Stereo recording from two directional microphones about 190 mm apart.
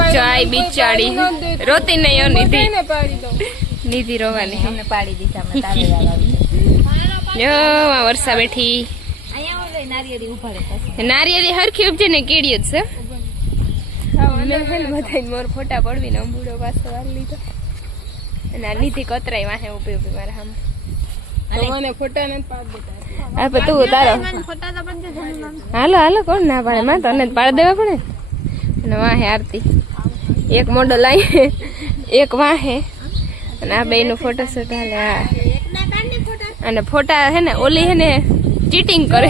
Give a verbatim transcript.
જાય બિચારી રોતી નહીં નિધિ નિધિ રોવાની અમને પાડી દીધા વર્ષા બેઠી નારિયેળી હરખી ઉપજે ને કેડીઓ જ છે મોર ફોટા પડવી ને અંબુડો પાછો વાર લીધો અને આ નિધિ કતરાઈ વાહે ઉભી ઉભી મારા સામે મને ફોટા ને પાડ દેતા હા પણ તું તારો ફોટા તો પણ હાલો હાલો કોણ ના પાડે માં તને પાડ દેવા પડે અને વાહે આરતી એક મોડો લાઈ એક વાહે અને આ બે નું ફોટોશૂટ હાલે હા અને ફોટા હે ને ઓલી હે ને ચીટિંગ કરે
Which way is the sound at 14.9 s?
10° left (ahead or behind).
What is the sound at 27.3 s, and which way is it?
Speech, centre (ahead or behind).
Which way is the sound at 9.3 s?
35° right (ahead or behind).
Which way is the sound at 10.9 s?
5° right (ahead or behind).